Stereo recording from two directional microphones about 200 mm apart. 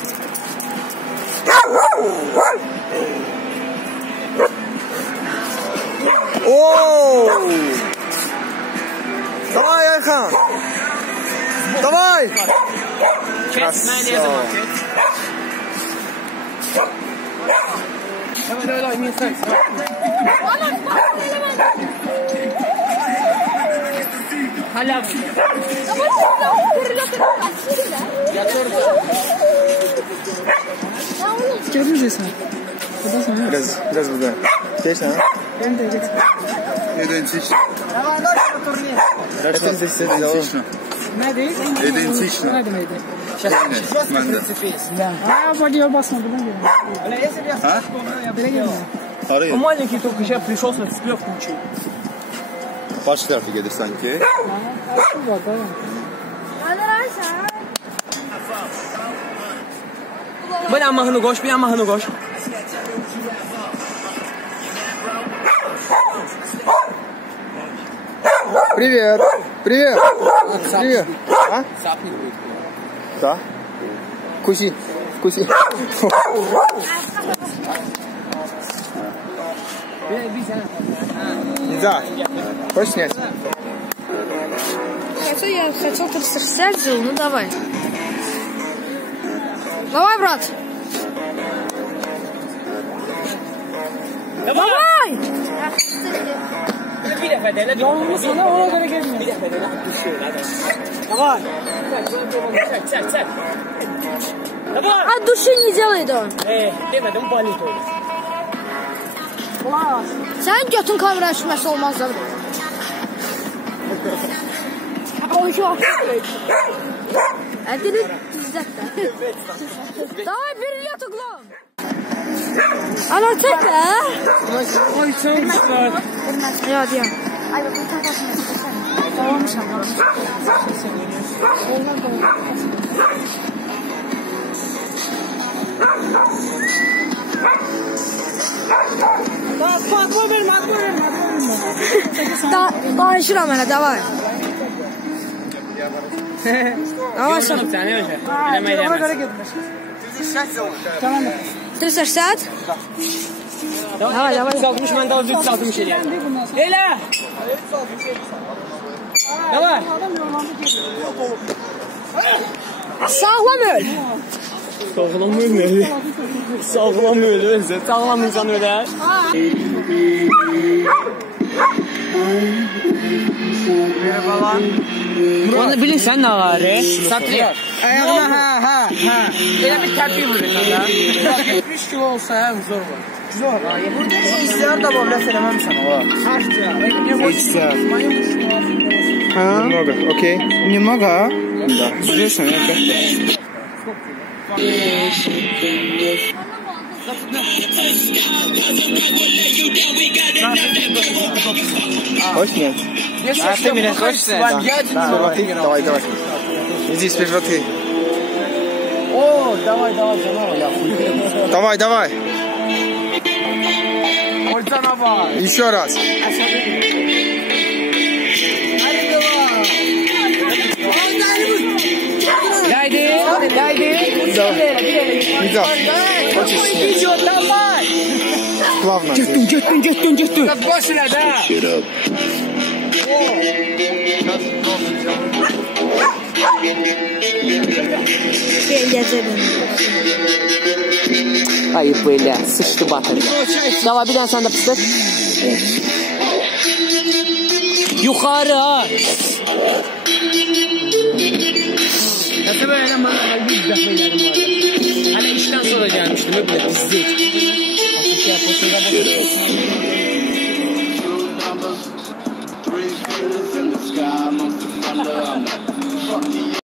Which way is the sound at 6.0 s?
35° right (ahead or behind).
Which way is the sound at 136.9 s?
25° right (ahead or behind).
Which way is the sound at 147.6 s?
40° right (ahead or behind).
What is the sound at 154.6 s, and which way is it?
Speech, 45° right (ahead or behind).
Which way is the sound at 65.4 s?
50° left (ahead or behind).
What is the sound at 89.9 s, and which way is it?
Speech, 5° left (ahead or behind).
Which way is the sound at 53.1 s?
25° right (ahead or behind).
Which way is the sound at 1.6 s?
Centre (ahead or behind).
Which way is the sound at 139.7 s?
45° right (ahead or behind).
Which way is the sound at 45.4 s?
60° left (ahead or behind).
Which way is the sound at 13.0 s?
30° right (ahead or behind).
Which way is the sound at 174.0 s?
15° left (ahead or behind).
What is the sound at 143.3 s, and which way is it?
Speech, centre (ahead or behind).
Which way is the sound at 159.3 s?
40° right (ahead or behind).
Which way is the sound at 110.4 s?
Centre (ahead or behind).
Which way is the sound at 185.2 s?
30° right (ahead or behind).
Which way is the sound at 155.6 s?
50° right (ahead or behind).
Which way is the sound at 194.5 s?
25° right (ahead or behind).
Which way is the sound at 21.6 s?
50° left (ahead or behind).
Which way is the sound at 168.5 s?
35° left (ahead or behind).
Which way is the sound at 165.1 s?
45° right (ahead or behind).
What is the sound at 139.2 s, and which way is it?
Bow-wow, 25° right (ahead or behind).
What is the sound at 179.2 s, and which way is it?
Speech, 30° right (ahead or behind).